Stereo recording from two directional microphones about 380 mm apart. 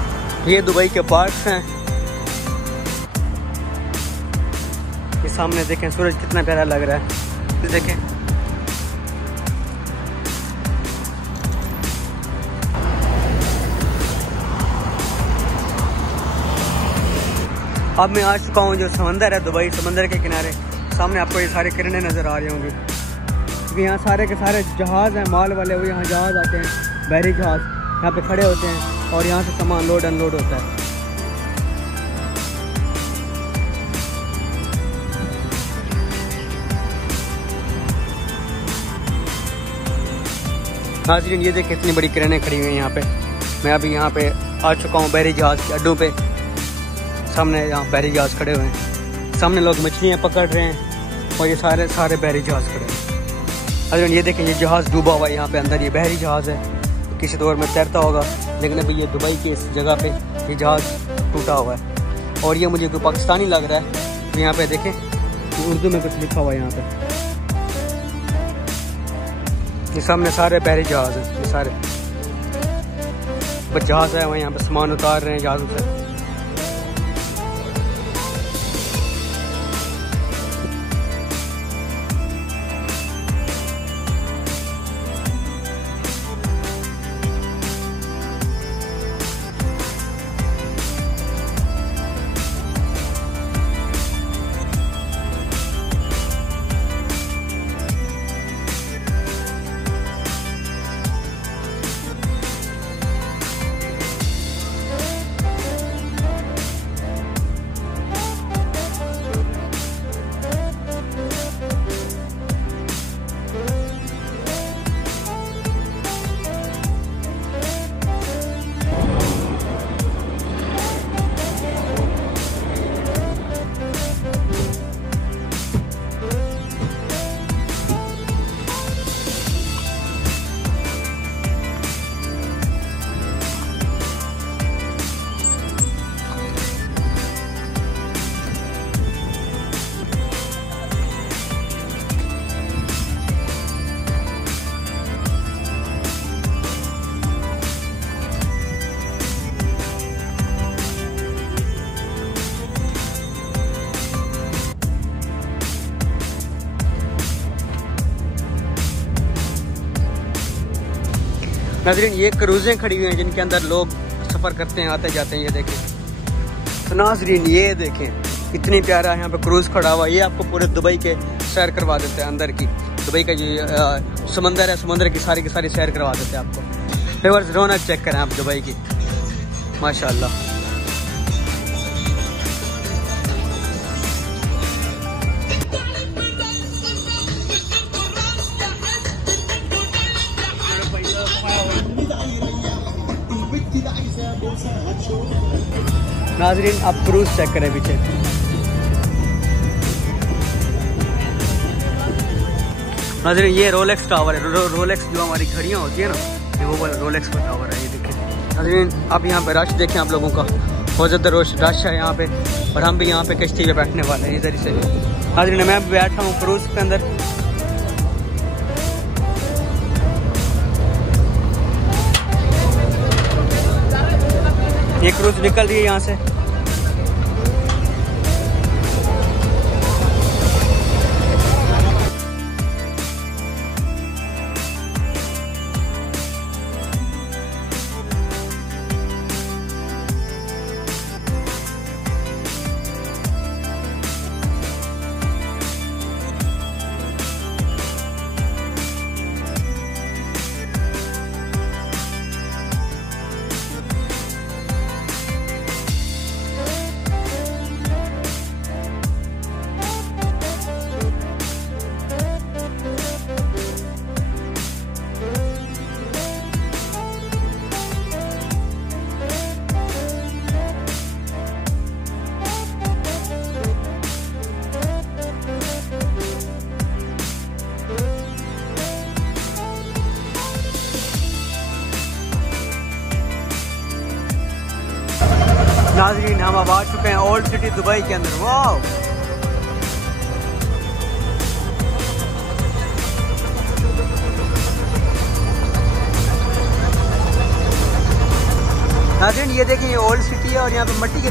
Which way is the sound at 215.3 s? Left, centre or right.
Centre.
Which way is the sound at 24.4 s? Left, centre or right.
Centre.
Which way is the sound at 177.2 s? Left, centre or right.
Centre.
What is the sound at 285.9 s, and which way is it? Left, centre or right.
Speech, centre.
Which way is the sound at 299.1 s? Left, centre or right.
Centre.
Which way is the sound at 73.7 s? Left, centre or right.
Centre.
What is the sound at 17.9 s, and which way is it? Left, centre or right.
Speech, centre.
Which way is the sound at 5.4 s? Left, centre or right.
Centre.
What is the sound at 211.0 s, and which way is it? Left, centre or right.
Speech, centre.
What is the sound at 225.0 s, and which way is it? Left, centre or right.
Speech, centre.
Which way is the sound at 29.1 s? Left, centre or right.
Centre.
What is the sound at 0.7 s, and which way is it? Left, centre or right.
Speech, centre.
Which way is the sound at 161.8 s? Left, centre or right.
Centre.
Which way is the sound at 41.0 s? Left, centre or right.
Centre.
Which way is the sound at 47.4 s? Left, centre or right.
Centre.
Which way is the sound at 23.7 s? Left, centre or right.
Left.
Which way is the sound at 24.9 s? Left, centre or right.
Centre.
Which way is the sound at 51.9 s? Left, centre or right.
Centre.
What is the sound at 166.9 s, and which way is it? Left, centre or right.
Speech, centre.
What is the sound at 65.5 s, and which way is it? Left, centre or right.
Speech, centre.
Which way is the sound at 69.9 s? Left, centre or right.
Centre.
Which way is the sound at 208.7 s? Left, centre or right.
Centre.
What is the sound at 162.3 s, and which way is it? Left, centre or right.
Speech, centre.